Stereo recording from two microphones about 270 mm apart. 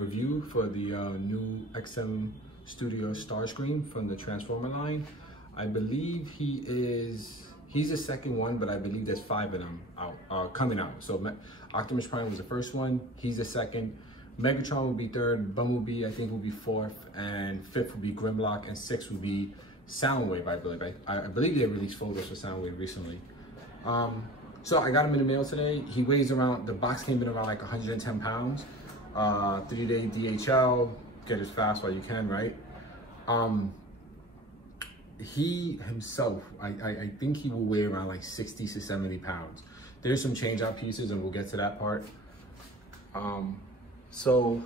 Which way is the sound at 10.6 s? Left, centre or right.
Centre.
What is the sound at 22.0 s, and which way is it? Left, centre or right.
Speech, left.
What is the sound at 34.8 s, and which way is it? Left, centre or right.
Speech, centre.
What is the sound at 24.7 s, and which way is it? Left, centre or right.
Speech, centre.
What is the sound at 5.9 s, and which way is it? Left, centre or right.
Speech, left.